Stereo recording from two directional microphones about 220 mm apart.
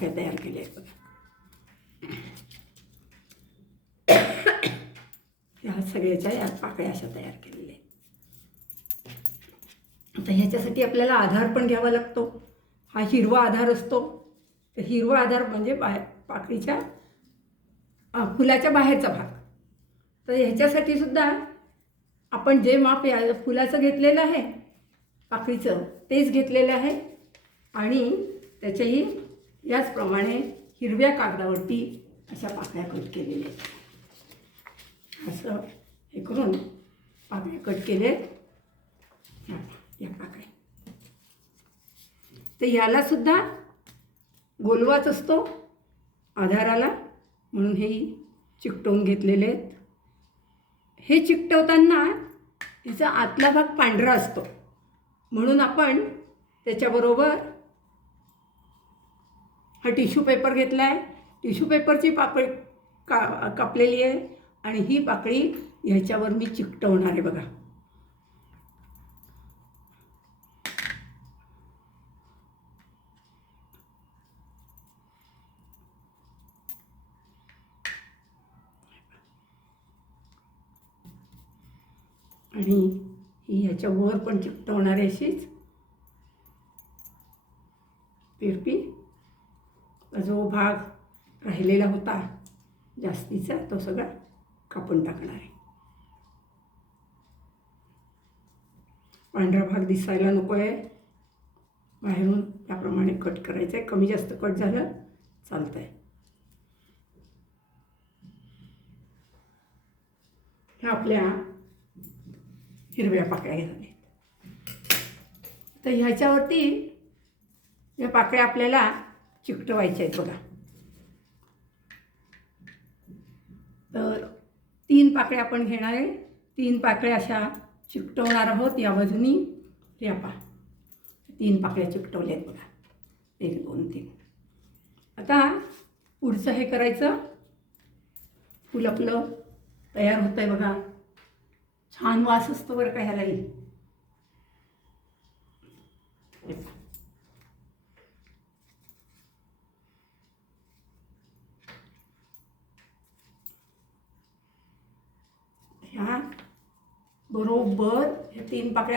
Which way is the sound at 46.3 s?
40° left (ahead or behind).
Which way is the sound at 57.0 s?
40° left (ahead or behind).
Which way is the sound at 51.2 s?
35° left (ahead or behind).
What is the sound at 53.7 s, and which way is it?
A woman's voice, 40° left (ahead or behind).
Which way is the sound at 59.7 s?
45° left (ahead or behind).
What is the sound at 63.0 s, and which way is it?
A woman's voice, 40° left (ahead or behind).